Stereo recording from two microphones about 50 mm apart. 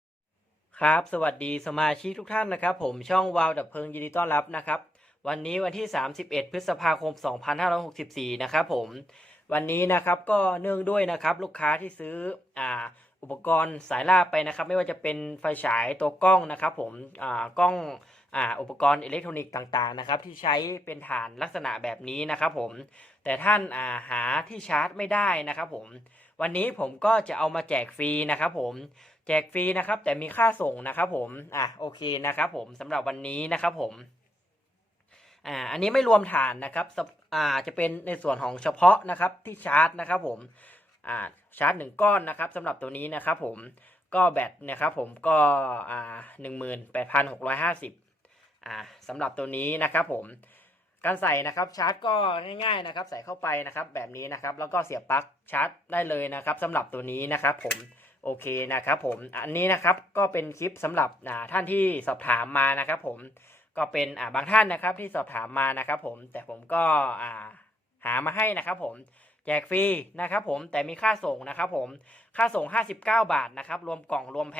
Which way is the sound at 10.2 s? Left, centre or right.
Left.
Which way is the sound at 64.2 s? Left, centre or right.
Centre.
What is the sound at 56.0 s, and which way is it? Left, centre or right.
Speech, left.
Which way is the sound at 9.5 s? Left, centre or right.
Left.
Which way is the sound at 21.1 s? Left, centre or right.
Left.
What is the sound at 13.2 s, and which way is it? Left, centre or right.
Speech, left.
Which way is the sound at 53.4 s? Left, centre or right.
Left.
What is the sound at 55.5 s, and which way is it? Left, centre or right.
Speech, left.